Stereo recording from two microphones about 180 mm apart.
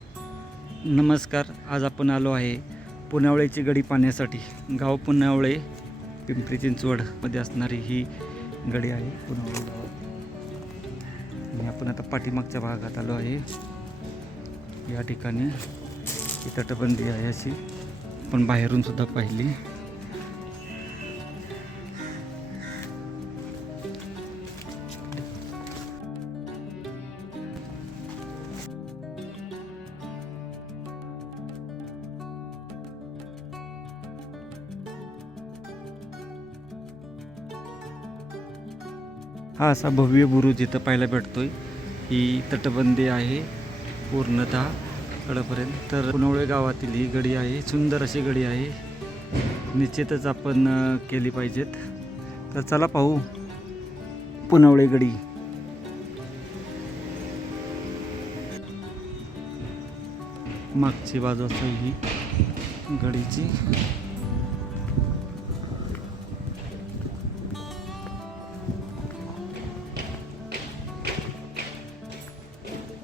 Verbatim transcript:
नमस्कार, आज आपण आलो आहे पुनावळेची गडी पाहण्यासाठी। गाव पुनावळे, पिंपरी चिंचवड मध्ये असणारी ही गडी आहे पुनावळे गावात। आणि आपण आता पाठीमागच्या भागात आलो आहे। या ठिकाणी ही तटबंदी आहे अशी, पण बाहेरून सुद्धा पाहिली। हा असा भव्य बुरुज इथं पाहायला भेटतोय। ही तटबंदी आहे पूर्णतः कडेपर्यंत। तर पुनावळे गावातील ही गडी आहे, सुंदर अशी गडी आहे, निश्चितच आपण केली पाहिजेत। तर चला पाहू पुनावळे गडी। मागची बाजू आहे ही गडीची।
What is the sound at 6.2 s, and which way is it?
Speech, 15° left (ahead or behind).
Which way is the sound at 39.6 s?
15° left (ahead or behind).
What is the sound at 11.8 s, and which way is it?
Speech, 20° left (ahead or behind).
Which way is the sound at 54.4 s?
20° left (ahead or behind).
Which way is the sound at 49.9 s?
Centre (ahead or behind).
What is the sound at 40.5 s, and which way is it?
Speech, 5° left (ahead or behind).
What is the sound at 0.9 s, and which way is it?
Speech, 5° left (ahead or behind).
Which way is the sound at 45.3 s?
5° right (ahead or behind).